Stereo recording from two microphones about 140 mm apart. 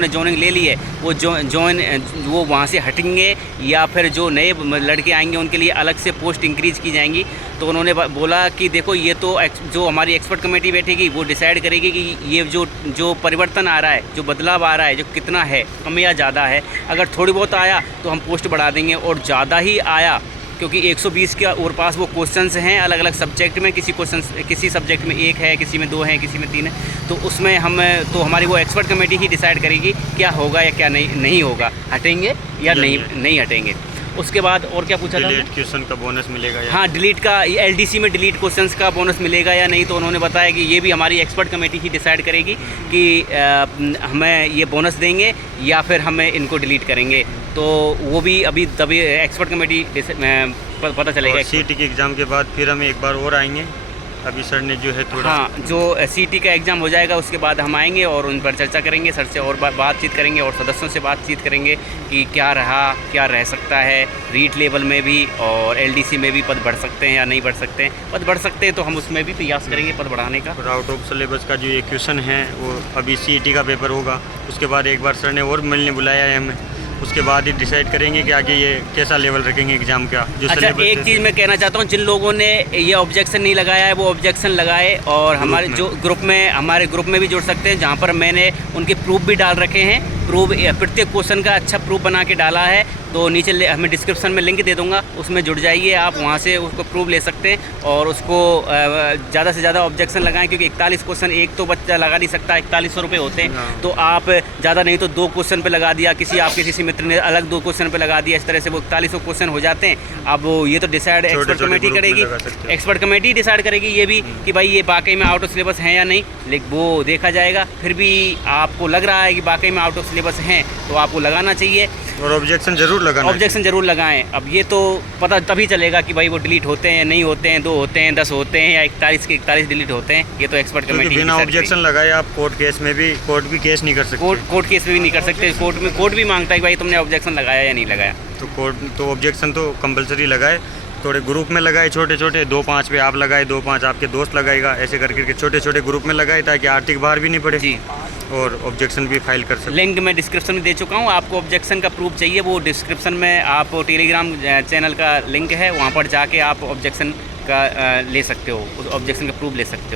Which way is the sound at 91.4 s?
10° right (ahead or behind).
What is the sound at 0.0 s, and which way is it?
Speech, 15° right (ahead or behind).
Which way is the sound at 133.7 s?
35° left (ahead or behind).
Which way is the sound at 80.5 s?
15° right (ahead or behind).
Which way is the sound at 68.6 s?
10° right (ahead or behind).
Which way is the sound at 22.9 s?
15° right (ahead or behind).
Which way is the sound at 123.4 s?
15° right (ahead or behind).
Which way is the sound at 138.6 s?
30° left (ahead or behind).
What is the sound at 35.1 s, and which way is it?
Speech, 30° left (ahead or behind).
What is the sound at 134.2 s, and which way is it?
Speech, 10° right (ahead or behind).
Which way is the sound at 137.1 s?
15° right (ahead or behind).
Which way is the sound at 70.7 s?
30° left (ahead or behind).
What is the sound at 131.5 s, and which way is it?
Speech, 30° left (ahead or behind).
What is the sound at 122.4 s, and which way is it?
Speech, 25° left (ahead or behind).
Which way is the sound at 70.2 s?
15° right (ahead or behind).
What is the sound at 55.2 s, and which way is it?
Speech, 15° right (ahead or behind).